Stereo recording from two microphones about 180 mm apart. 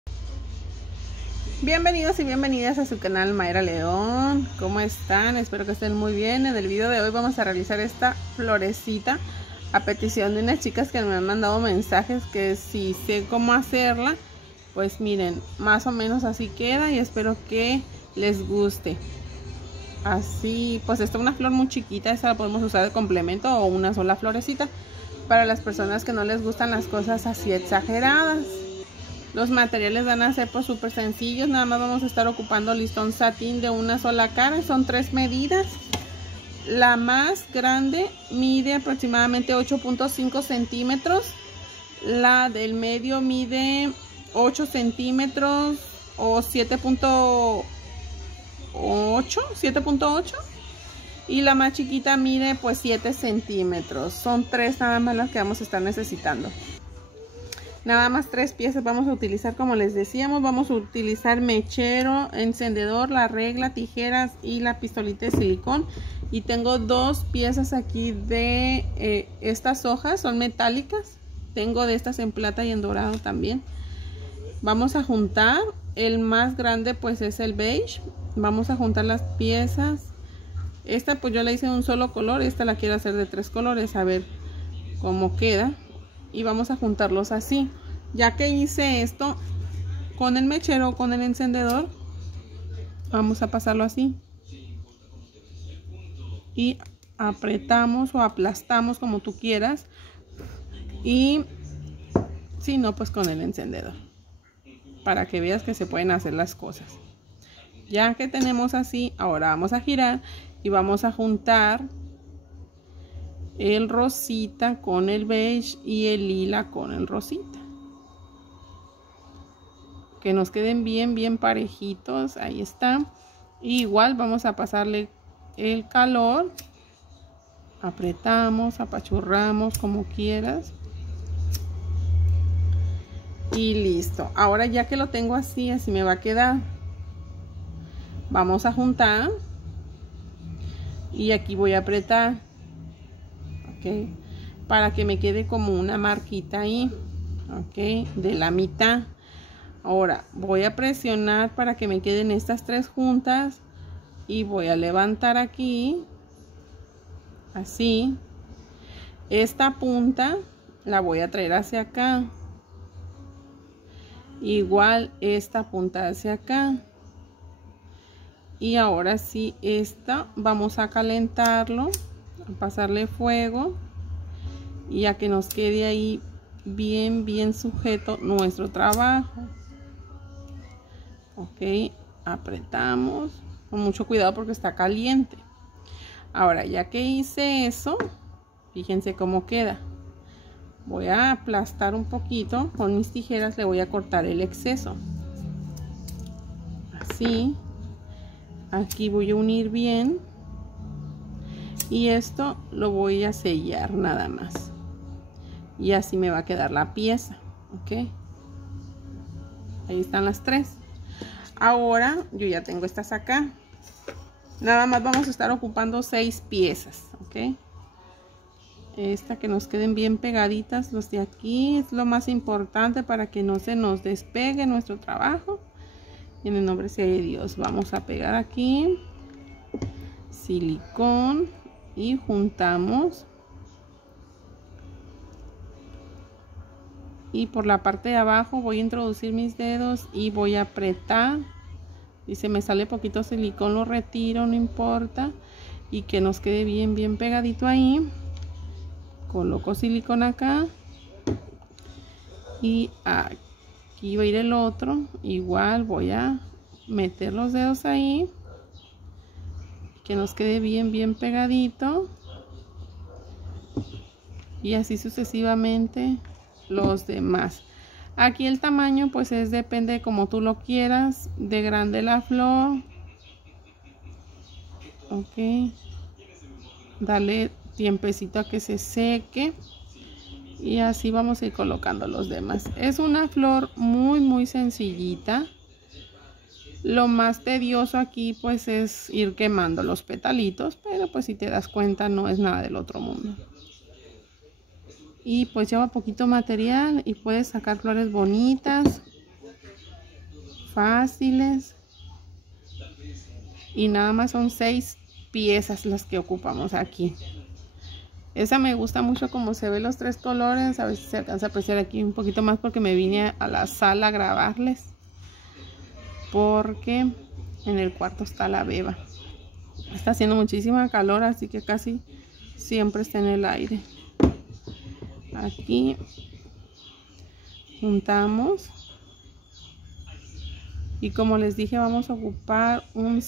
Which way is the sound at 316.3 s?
45° right (ahead or behind).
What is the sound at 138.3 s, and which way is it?
Speech, 30° right (ahead or behind).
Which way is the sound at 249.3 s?
45° right (ahead or behind).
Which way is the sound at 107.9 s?
35° right (ahead or behind).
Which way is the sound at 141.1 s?
30° right (ahead or behind).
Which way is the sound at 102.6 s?
40° right (ahead or behind).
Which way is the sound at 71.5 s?
30° right (ahead or behind).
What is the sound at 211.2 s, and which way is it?
A woman's voice, 30° right (ahead or behind).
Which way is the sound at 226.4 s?
40° right (ahead or behind).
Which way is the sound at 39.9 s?
20° right (ahead or behind).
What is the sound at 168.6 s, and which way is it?
A woman's voice, 35° right (ahead or behind).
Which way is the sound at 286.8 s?
45° right (ahead or behind).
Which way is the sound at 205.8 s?
35° right (ahead or behind).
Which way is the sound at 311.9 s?
45° right (ahead or behind).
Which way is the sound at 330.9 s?
40° right (ahead or behind).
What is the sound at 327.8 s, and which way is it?
Speech, 45° right (ahead or behind).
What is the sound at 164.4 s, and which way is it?
Speech, 35° right (ahead or behind).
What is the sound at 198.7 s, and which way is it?
Speech, 35° right (ahead or behind).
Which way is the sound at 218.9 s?
35° right (ahead or behind).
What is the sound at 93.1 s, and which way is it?
Speech, 45° right (ahead or behind).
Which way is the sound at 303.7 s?
40° right (ahead or behind).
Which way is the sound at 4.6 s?
30° right (ahead or behind).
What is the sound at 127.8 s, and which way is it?
Speech, 40° right (ahead or behind).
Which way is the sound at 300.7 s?
45° right (ahead or behind).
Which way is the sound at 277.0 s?
40° right (ahead or behind).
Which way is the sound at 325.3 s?
40° right (ahead or behind).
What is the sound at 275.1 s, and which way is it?
Speech, 40° right (ahead or behind).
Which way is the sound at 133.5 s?
20° right (ahead or behind).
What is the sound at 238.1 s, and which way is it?
Speech, 35° right (ahead or behind).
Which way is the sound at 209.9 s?
30° right (ahead or behind).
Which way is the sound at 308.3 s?
40° right (ahead or behind).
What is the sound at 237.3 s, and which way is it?
A woman's voice, 40° right (ahead or behind).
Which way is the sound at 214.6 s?
15° right (ahead or behind).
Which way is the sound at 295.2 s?
45° right (ahead or behind).